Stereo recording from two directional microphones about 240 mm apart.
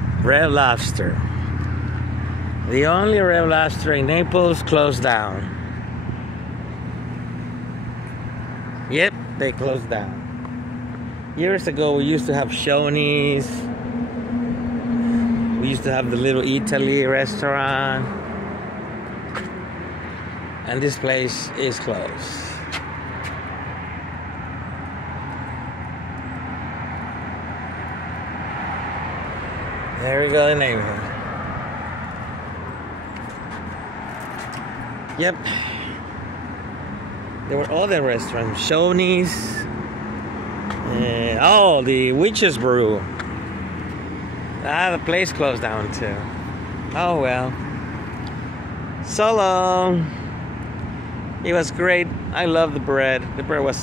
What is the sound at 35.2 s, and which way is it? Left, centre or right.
Speech, centre.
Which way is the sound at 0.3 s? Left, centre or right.
Centre.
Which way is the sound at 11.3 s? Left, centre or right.
Right.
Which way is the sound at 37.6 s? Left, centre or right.
Right.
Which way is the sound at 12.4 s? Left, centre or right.
Right.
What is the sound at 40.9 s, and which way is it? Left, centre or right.
Speech, right.